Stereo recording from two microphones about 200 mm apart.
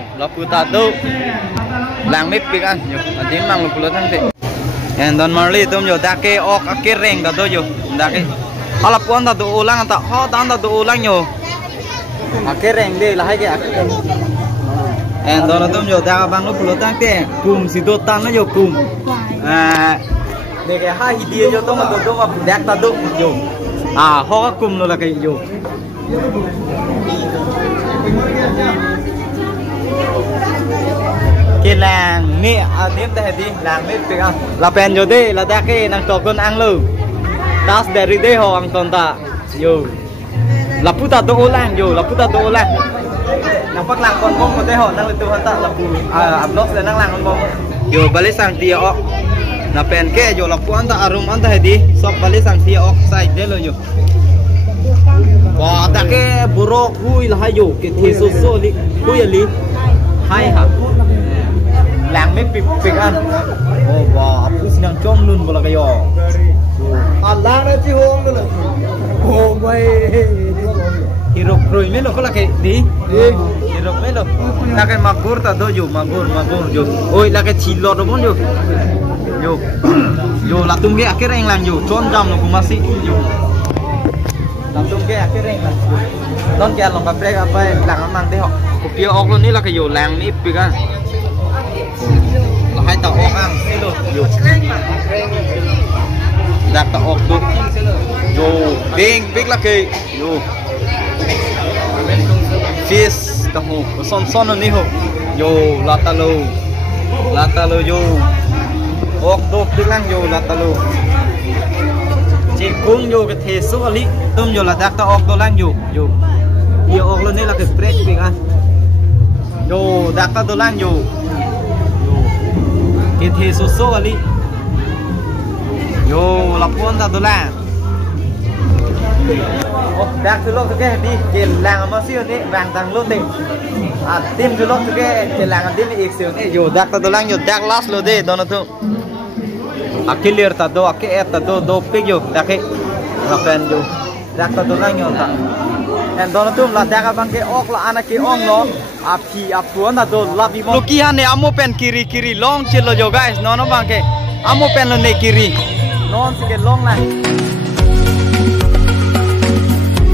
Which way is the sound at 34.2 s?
15° right (ahead or behind).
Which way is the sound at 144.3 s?
10° left (ahead or behind).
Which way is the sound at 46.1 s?
5° right (ahead or behind).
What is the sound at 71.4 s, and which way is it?
Speech, 5° left (ahead or behind).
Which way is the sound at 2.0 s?
10° right (ahead or behind).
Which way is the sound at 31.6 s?
5° right (ahead or behind).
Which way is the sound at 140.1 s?
5° right (ahead or behind).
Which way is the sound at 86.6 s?
5° right (ahead or behind).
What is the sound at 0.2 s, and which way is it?
Speech, 10° right (ahead or behind).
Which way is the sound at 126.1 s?
15° left (ahead or behind).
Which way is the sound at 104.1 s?
25° right (ahead or behind).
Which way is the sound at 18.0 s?
10° left (ahead or behind).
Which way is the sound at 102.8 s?
15° right (ahead or behind).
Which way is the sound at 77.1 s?
Centre (ahead or behind).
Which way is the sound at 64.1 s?
15° left (ahead or behind).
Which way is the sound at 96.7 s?
5° right (ahead or behind).